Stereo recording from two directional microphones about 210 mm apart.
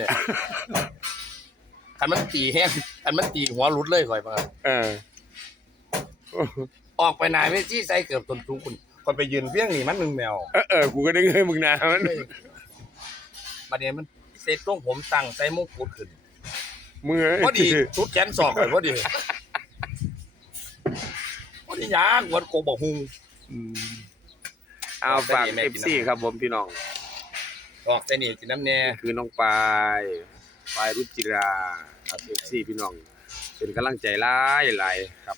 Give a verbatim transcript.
คันมันตีแห้งคันมันตีหัวหลุดเลยข่อยมาเออออกไปนายไม่ที่ใส่เกือบต้นทุกคนคนไปยืนเพี้ยงนี่มันหนึ่งแมวเออเออกูก็ได้เงยมึงนะมันประเดี๋ยวมันเสร็จต้องผมตั้งใส่มงกุฎขึ้นมือพอดีชุดแขนศอกเลยพอดีพอดียางวันโกบอกฮุงเอาฝากเอฟซีครับผมพี่น้องออกใจนี่กินน้ำแน่คือน้องปายปายรุจิราเอฟซีพี่น้องเป็นกำลังใจหลายหลายครับ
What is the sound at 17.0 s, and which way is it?
Speech, 5° right (ahead or behind).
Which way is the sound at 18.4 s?
10° right (ahead or behind).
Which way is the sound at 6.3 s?
10° right (ahead or behind).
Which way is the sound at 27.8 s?
60° right (ahead or behind).